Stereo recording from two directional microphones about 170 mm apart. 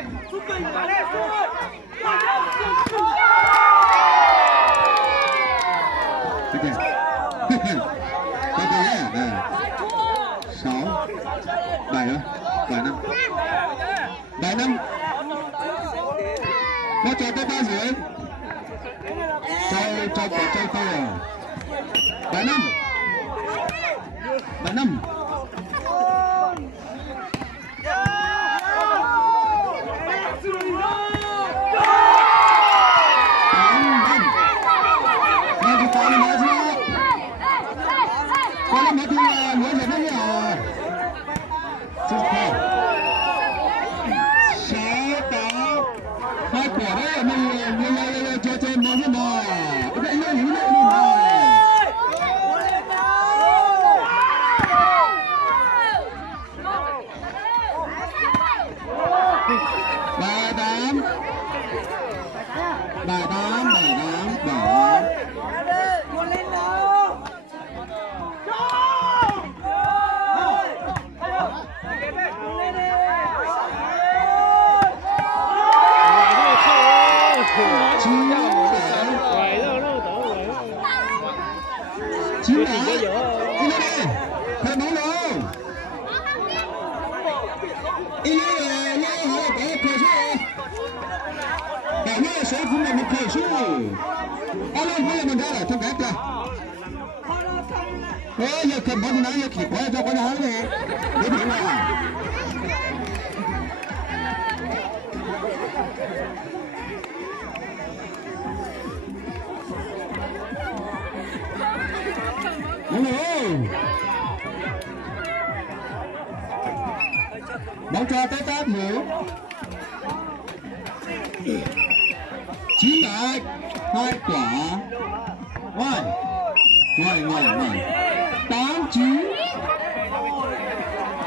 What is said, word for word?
bảy rồi, bảy năm, bảy năm, có cho tới ba rưỡi, cho cho của chơi thôi à, bảy năm, bảy năm, chín đá, đi lên đây, thay bóng luôn.一六六号把可数，把那谁分的可数，二六分的们家了，就改掉。我要看毛子男要起跑，叫关键好嘞，没停了。bóng cho tới tát nữa chín đại hai quả ngoài ngoài ngoài ngoài tám chín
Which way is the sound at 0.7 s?
50° left (ahead or behind).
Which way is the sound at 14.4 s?
25° left (ahead or behind).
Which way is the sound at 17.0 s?
25° left (ahead or behind).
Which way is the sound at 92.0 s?
50° left (ahead or behind).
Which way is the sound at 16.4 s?
50° left (ahead or behind).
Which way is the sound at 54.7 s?
20° left (ahead or behind).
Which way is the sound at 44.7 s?
45° left (ahead or behind).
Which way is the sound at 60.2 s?
25° left (ahead or behind).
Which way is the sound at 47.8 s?
25° left (ahead or behind).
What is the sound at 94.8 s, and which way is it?
Speech, 30° left (ahead or behind).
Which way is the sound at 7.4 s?
25° left (ahead or behind).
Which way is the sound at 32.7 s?
20° left (ahead or behind).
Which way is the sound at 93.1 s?
45° left (ahead or behind).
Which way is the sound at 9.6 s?
30° right (ahead or behind).